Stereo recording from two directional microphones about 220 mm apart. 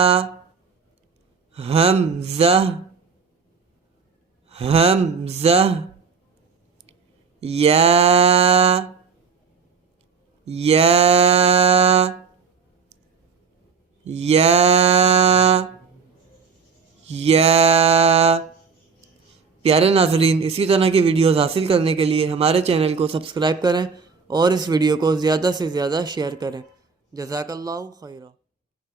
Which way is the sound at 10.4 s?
30° right (ahead or behind).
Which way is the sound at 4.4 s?
25° right (ahead or behind).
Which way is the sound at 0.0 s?
25° right (ahead or behind).